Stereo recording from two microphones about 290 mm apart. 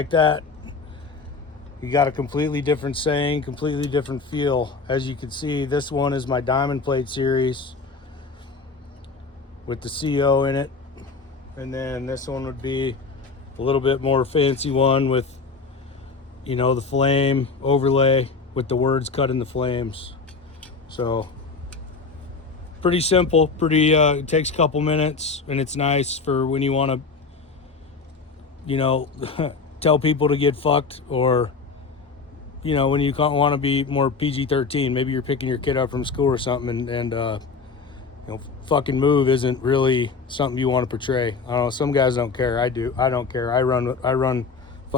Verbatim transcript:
like that, you got a completely different saying, completely different feel. As you can see, this one is my diamond plate series with the C O in it, and then this one would be a little bit more fancy one with, you know, the flame overlay with the words cut in the flames. So pretty simple, pretty uh it takes a couple minutes, and it's nice for when you want to, you know, tell people to get fucked, or, you know, when you want to be more P G thirteen, maybe you're picking your kid up from school or something, and, and uh, you know, fucking move isn't really something you want to portray. I don't know, some guys don't care. I do. I don't care. I run, I run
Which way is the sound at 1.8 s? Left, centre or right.
Centre.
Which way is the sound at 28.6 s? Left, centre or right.
Centre.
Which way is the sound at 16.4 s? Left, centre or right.
Centre.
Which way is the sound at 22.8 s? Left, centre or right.
Left.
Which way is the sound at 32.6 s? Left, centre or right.
Centre.